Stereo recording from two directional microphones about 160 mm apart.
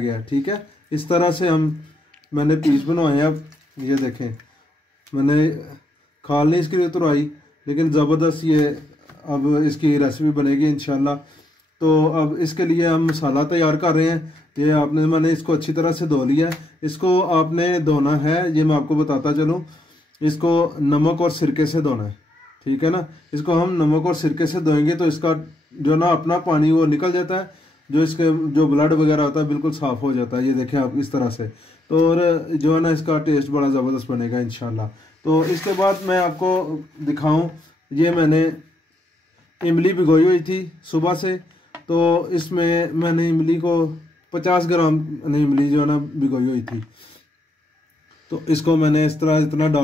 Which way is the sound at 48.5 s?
35° left (ahead or behind).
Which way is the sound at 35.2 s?
20° left (ahead or behind).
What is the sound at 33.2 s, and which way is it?
A man's voice, 35° left (ahead or behind).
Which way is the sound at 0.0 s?
35° left (ahead or behind).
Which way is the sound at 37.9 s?
35° left (ahead or behind).